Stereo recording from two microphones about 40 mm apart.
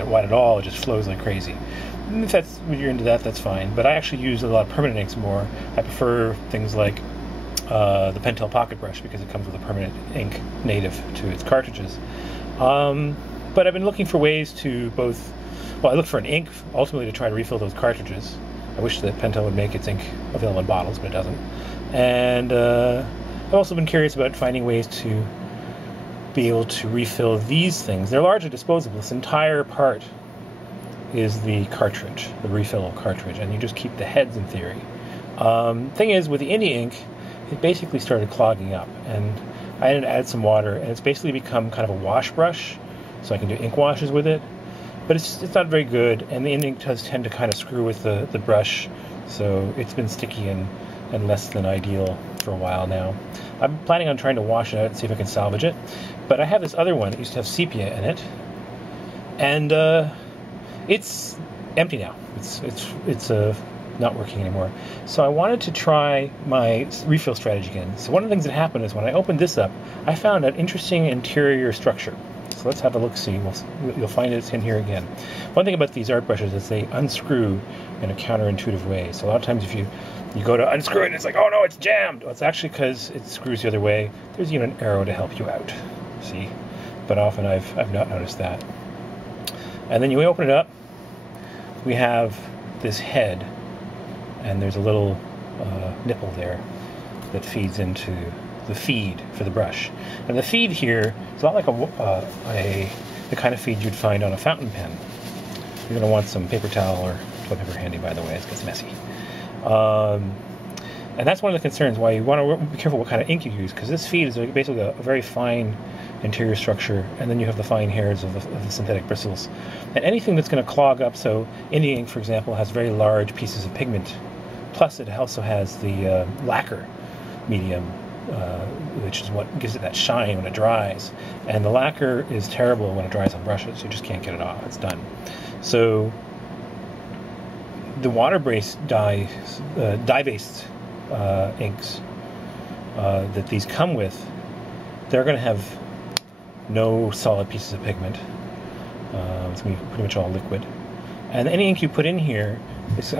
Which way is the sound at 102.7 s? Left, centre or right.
Centre.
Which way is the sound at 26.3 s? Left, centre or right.
Centre.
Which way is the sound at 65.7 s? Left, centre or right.
Left.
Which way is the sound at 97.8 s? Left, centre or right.
Centre.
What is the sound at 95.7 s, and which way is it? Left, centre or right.
Speech, centre.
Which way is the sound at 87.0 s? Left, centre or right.
Centre.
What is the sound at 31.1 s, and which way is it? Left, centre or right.
Speech, centre.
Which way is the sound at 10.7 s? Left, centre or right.
Centre.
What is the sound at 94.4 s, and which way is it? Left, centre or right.
Speech, centre.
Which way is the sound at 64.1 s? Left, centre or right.
Centre.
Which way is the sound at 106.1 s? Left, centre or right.
Centre.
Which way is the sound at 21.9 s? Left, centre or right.
Centre.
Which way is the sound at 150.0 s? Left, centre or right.
Centre.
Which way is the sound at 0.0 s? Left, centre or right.
Centre.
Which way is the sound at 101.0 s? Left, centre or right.
Left.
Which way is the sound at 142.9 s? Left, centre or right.
Centre.